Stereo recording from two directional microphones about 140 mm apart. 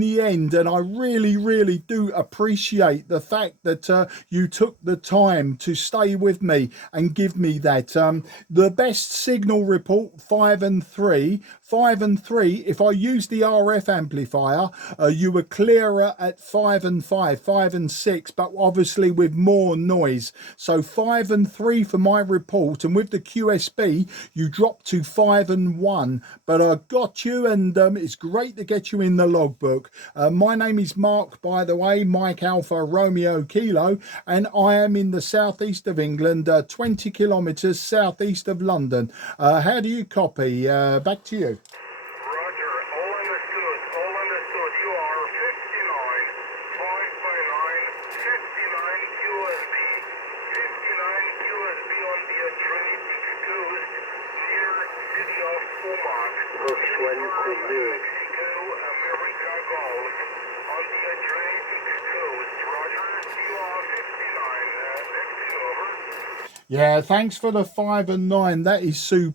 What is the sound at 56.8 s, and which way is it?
Speech, 25° right (ahead or behind).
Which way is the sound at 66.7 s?
40° right (ahead or behind).